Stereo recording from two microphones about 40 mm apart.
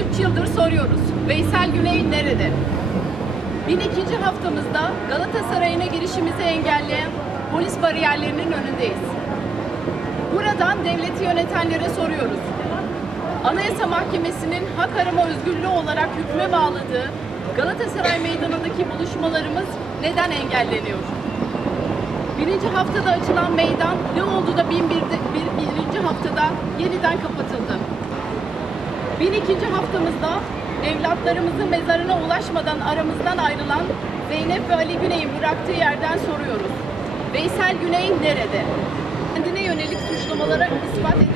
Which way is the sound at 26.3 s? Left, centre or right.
Centre.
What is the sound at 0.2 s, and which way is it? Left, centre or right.
Speech, centre.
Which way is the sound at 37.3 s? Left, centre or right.
Centre.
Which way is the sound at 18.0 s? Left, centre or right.
Centre.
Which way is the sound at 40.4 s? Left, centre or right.
Centre.